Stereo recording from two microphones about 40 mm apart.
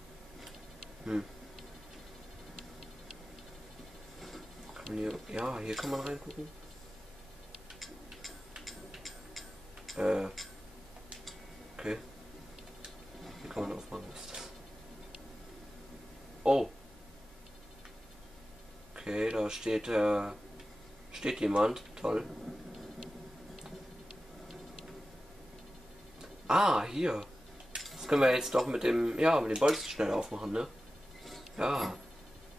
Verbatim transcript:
Hm. Kann man hier, ja, hier kann man reingucken. Äh. Okay. Hier kann man aufmachen. Was ist das? Oh. Okay, da steht, äh, steht jemand. Toll. Ah, hier. Das können wir jetzt doch mit dem, ja, mit dem Bolzen schnell aufmachen, ne? Ja.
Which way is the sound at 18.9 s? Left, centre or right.
Centre.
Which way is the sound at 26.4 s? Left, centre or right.
Centre.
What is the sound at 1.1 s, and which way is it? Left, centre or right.
Speech, centre.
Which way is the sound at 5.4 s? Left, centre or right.
Centre.